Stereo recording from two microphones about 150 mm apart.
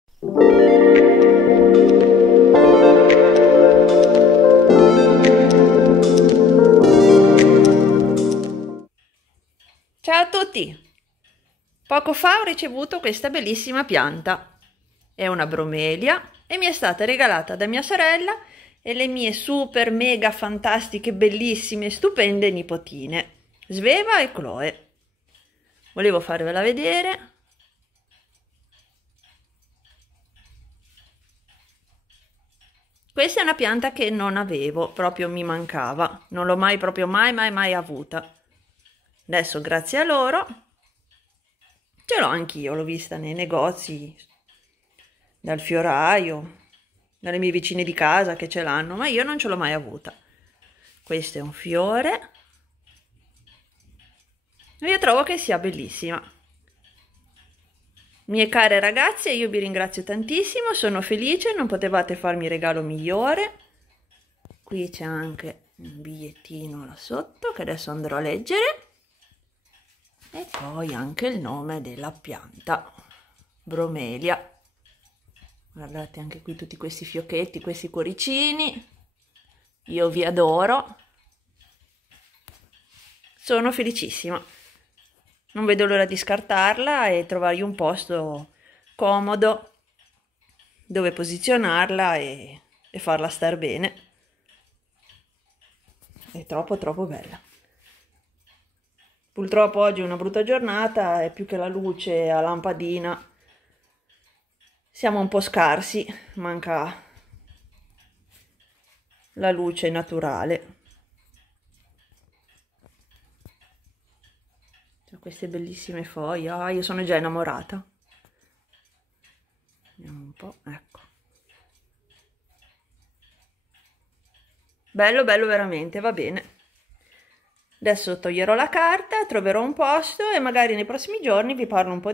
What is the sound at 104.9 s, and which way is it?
A woman's voice, 5° right (ahead or behind).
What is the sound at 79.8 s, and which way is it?
Speech, 15° right (ahead or behind).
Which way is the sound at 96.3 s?
10° right (ahead or behind).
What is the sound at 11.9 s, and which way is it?
A woman's voice, 10° right (ahead or behind).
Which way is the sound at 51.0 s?
15° right (ahead or behind).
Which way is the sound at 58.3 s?
10° right (ahead or behind).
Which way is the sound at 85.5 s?
5° right (ahead or behind).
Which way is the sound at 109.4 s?
5° right (ahead or behind).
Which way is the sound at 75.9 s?
20° right (ahead or behind).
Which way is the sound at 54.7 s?
10° right (ahead or behind).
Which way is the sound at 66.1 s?
5° right (ahead or behind).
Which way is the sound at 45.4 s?
15° right (ahead or behind).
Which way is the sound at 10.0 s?
15° right (ahead or behind).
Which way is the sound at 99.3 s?
5° right (ahead or behind).